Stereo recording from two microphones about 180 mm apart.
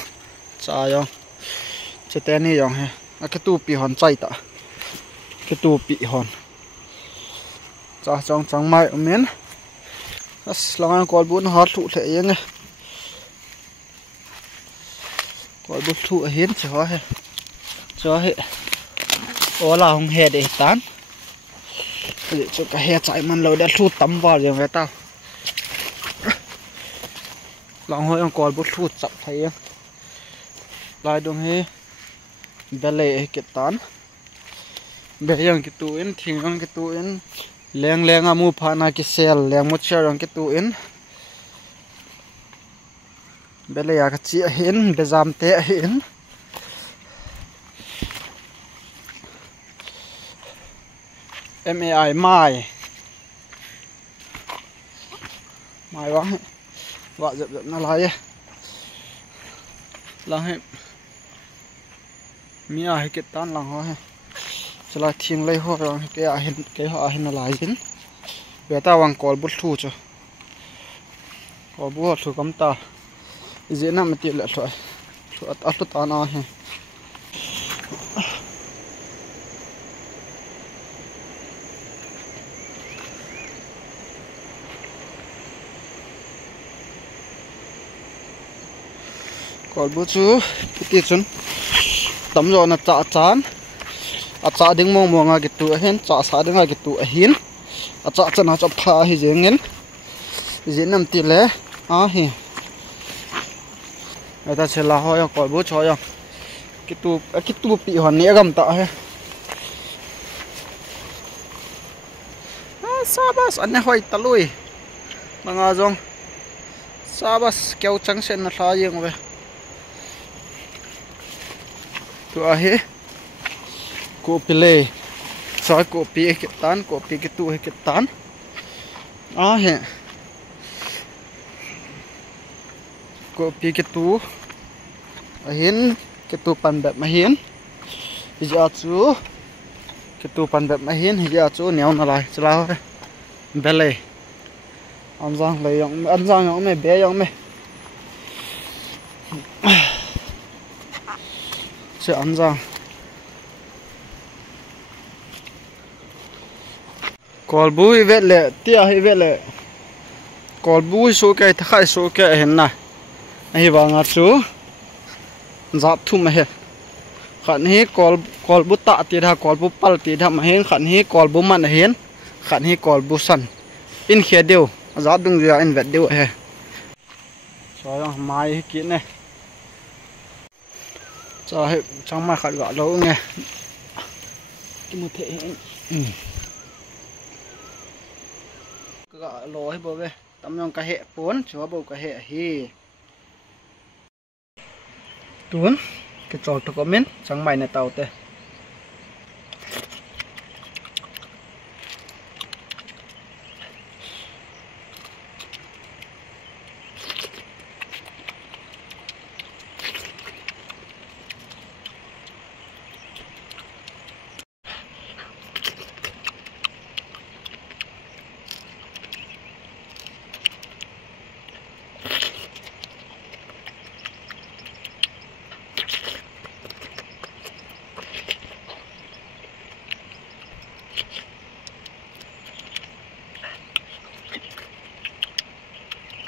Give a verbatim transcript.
cha yong chete ni yong he a ke tu pi hon chai ta ke tu pi hon cha chong chang mai men as lang kol bun har thu the yeng kol bu thu hen cho he cho he o la hong he de tan cho cái he chạy man lâu đã thu tắm vào rồi về tao lòng hơi ông còn bút thu chậm thấy em lại đồng he bé lệ cái tán bé yang cái tụ in thì ông cái tụ in leng leng à mua phá na cái sel leng một xe ông cái tụ in bé lệ cái chị hen bé giam té hen em ai mai mai quá vợ dập dập nó lại là hết mi ai cái tan lòng hoa chỉ là thiêng lấy hoa rồi cái ai cái họ hình nó lại dính về ta vàng cỏ bút thu cho cỏ bút thu cắm ta dễ nằm tiệt lại rồi rồi áp tất ta nó he còn bữa chú cái chân tấm rồi là chả chán à chả đứng mong mong cái tụi hen chả xả đứng cái tụi hiến à chả chân nó chọc pha thì dễ ngén dễ nằm tiệt lẽ à hi người ta sẽ là hơi còn bữa cho cái tụi cái tụi bị hoàn nhẹ gầm tạ he sabas anh này hơi ta lui bằng à dong sabas kéo trắng sen là sao dương vậy tụi he copy lê soi copy cái tán copy cái tụi cái tán à he copy cái tụi hiến cái tụi pan đẹp mà hiến giờ chú cái tụi pan đẹp mà hiến giờ chú nhéo nó lại cho lao bé lê ăn răng lấy giống ăn răng giống mày bé giống mày sẽ ăn răng col bui vết lệ tia hay vết lệ col bui số cái thay số cái hiện này này vào ngắt chú giáp thu mà hết khẩn hi col col bút tạ tia ha col bút pal tia mà hết khẩn hi col bút man hết khẩn hi col bút sân in kia đều giáp đừng gì in vết đều hết rồi mai kia này rồi trong mai khẩn gọi lâu nghe cái một thể gọi lối bố về tấm trong cái hệ bốn chúa bầu cái hệ hi tuấn cái trò tôi có miếng trắng mày này tàu tê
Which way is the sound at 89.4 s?
25° left (ahead or behind).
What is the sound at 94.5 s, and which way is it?
Speech, 30° left (ahead or behind).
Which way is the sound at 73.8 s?
25° left (ahead or behind).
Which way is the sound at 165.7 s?
25° left (ahead or behind).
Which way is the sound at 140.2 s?
15° left (ahead or behind).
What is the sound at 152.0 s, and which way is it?
Speech, 20° left (ahead or behind).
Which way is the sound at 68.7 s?
10° left (ahead or behind).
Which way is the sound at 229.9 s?
10° right (ahead or behind).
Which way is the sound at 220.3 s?
15° right (ahead or behind).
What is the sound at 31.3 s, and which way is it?
Speech, 25° left (ahead or behind).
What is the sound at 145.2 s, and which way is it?
Speech, 20° right (ahead or behind).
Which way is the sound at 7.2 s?
30° left (ahead or behind).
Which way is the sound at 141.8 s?
20° left (ahead or behind).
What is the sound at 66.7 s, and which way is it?
Speech, 30° left (ahead or behind).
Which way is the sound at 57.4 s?
20° left (ahead or behind).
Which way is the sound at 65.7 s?
5° left (ahead or behind).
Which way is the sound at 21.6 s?
30° left (ahead or behind).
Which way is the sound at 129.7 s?
25° left (ahead or behind).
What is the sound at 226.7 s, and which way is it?
Clip-clop, 15° right (ahead or behind).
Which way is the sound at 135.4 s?
20° left (ahead or behind).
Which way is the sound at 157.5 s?
10° left (ahead or behind).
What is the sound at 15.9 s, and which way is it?
Speech, 30° left (ahead or behind).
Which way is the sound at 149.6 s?
35° left (ahead or behind).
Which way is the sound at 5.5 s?
35° left (ahead or behind).